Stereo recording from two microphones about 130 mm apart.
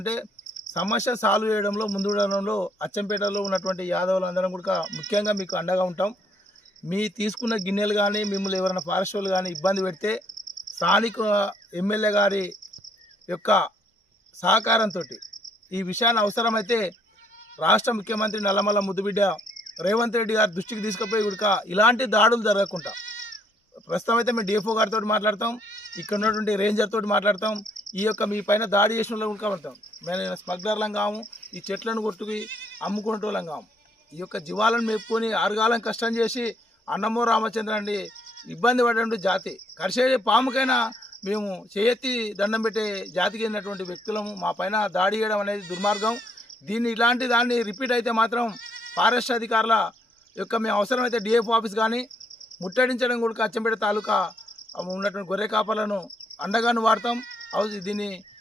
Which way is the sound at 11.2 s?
15° left (ahead or behind).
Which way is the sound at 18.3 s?
25° left (ahead or behind).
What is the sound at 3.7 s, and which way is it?
Speech, 10° left (ahead or behind).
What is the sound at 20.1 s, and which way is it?
Speech, 20° left (ahead or behind).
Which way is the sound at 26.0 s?
5° left (ahead or behind).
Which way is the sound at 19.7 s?
5° left (ahead or behind).